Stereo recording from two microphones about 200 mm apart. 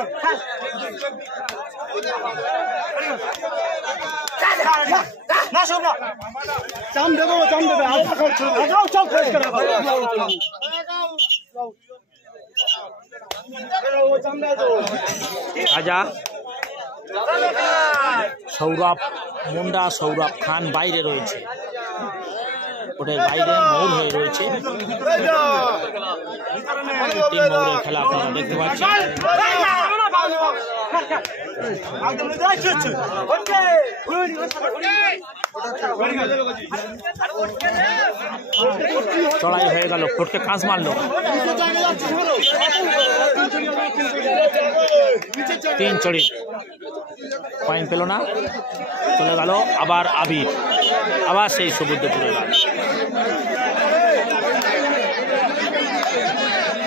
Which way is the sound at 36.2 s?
60° left (ahead or behind).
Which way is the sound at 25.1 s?
5° left (ahead or behind).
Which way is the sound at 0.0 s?
15° right (ahead or behind).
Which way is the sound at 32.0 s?
10° right (ahead or behind).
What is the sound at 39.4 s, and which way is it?
Speech, 20° left (ahead or behind).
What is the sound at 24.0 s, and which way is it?
A man's voice, 20° right (ahead or behind).